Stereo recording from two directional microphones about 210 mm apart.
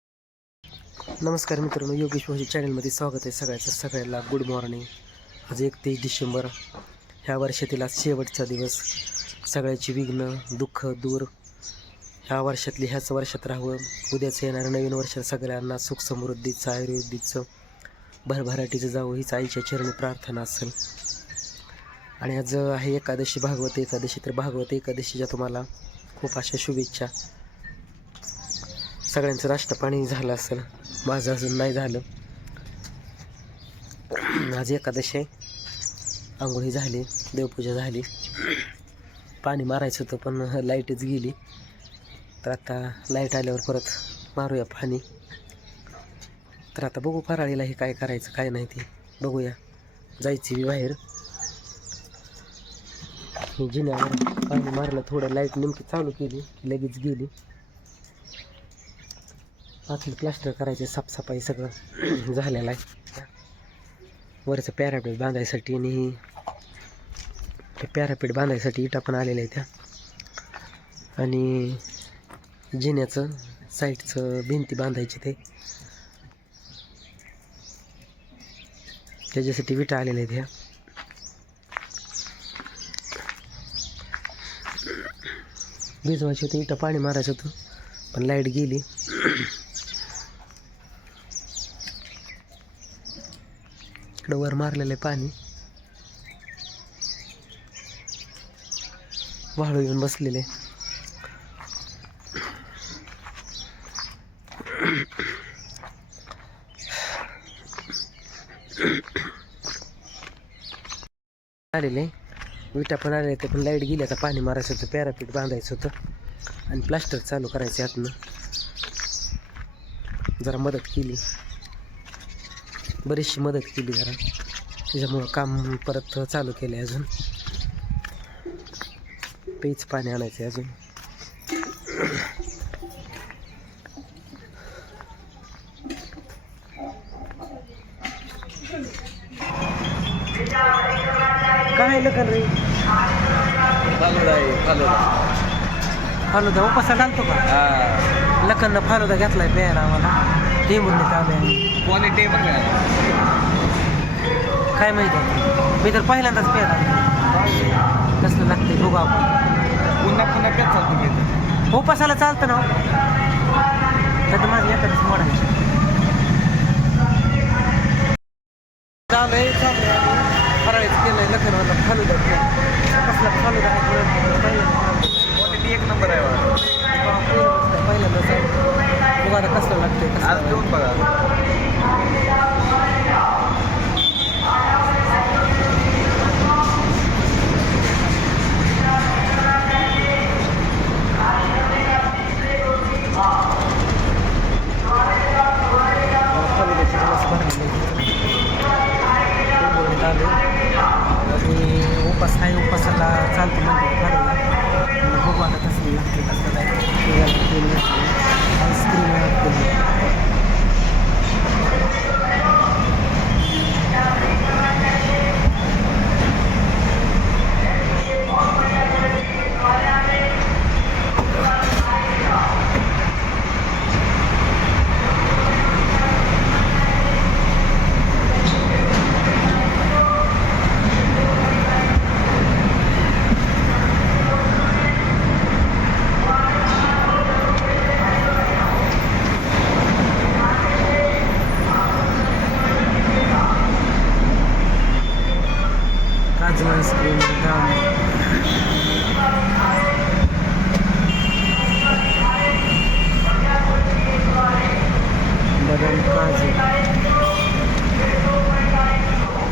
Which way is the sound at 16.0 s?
15° left (ahead or behind).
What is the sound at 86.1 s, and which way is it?
Speech, 20° right (ahead or behind).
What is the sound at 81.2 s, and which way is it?
Walk, 40° right (ahead or behind).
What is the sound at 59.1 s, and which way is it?
Bird flight, 10° right (ahead or behind).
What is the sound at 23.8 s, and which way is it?
Speech, centre (ahead or behind).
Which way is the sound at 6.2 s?
15° left (ahead or behind).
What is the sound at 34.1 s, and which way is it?
Speech, centre (ahead or behind).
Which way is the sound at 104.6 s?
5° right (ahead or behind).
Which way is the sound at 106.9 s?
5° right (ahead or behind).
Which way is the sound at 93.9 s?
Centre (ahead or behind).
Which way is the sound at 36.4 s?
5° left (ahead or behind).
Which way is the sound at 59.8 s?
5° right (ahead or behind).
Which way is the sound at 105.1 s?
10° right (ahead or behind).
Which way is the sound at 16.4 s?
Centre (ahead or behind).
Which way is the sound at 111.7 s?
Centre (ahead or behind).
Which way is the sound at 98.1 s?
25° right (ahead or behind).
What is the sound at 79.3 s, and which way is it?
Speech, 10° right (ahead or behind).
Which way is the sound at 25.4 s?
10° left (ahead or behind).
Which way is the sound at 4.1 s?
15° left (ahead or behind).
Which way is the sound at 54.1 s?
15° left (ahead or behind).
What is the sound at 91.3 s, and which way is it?
Chirp, 75° right (ahead or behind).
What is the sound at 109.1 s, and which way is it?
Dog, 10° right (ahead or behind).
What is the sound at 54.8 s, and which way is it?
Speech, 10° right (ahead or behind).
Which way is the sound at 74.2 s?
5° left (ahead or behind).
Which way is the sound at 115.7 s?
Centre (ahead or behind).